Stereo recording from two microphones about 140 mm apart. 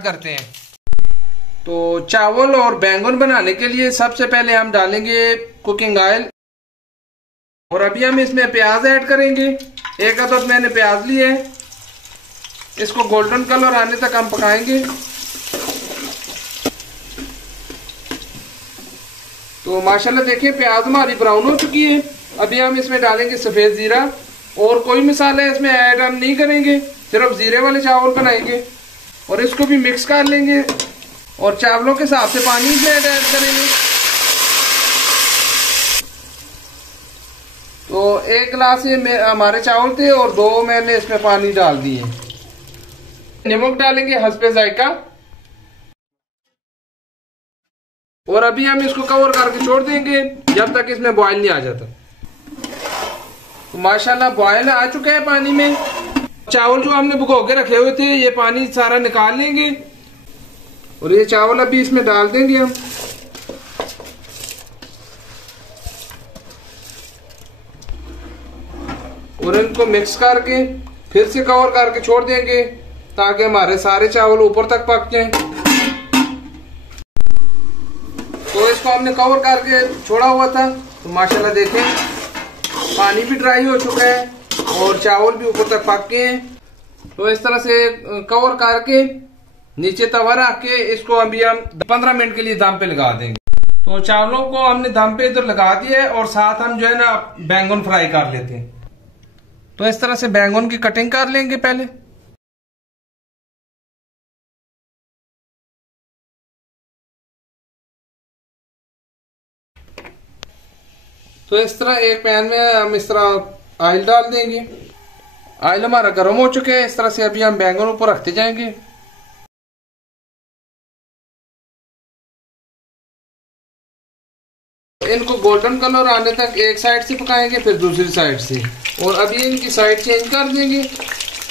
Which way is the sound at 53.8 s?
35° right (ahead or behind).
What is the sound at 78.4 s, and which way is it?
Speech, 35° right (ahead or behind).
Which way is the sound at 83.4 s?
20° right (ahead or behind).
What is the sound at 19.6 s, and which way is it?
A man's voice, 25° right (ahead or behind).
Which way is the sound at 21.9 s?
35° right (ahead or behind).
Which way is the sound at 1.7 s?
25° right (ahead or behind).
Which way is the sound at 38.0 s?
25° right (ahead or behind).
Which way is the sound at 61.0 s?
40° right (ahead or behind).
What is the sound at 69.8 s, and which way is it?
Speech, 25° right (ahead or behind).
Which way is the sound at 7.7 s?
20° right (ahead or behind).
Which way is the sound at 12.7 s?
25° right (ahead or behind).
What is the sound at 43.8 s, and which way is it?
A woman's voice, 25° right (ahead or behind).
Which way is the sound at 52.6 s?
30° right (ahead or behind).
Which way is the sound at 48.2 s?
35° right (ahead or behind).